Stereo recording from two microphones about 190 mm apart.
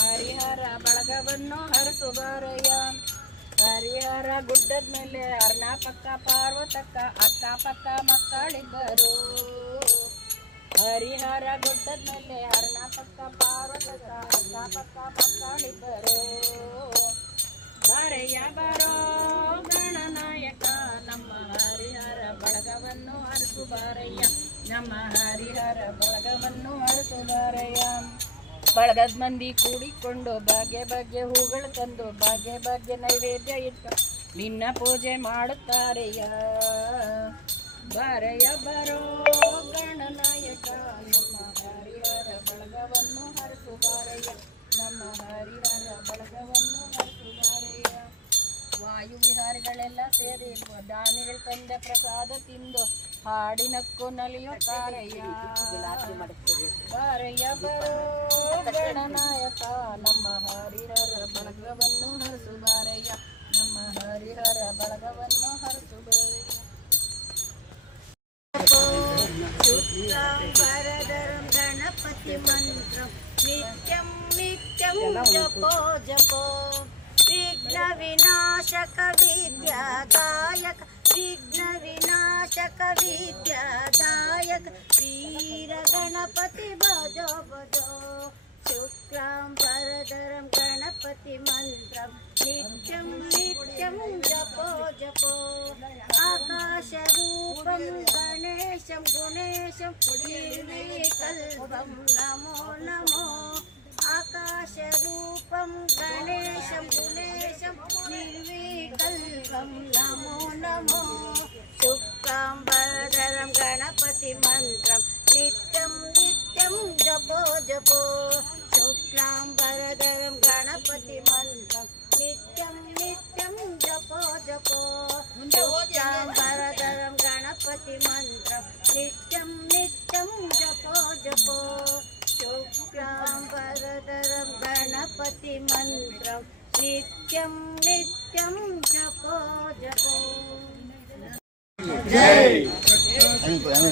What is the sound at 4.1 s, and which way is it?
Speech, 30° right (ahead or behind).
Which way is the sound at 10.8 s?
30° right (ahead or behind).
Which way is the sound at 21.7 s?
65° left (ahead or behind).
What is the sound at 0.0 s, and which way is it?
Music, 25° left (ahead or behind).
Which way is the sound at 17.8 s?
45° left (ahead or behind).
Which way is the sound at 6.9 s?
60° right (ahead or behind).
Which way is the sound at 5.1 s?
50° right (ahead or behind).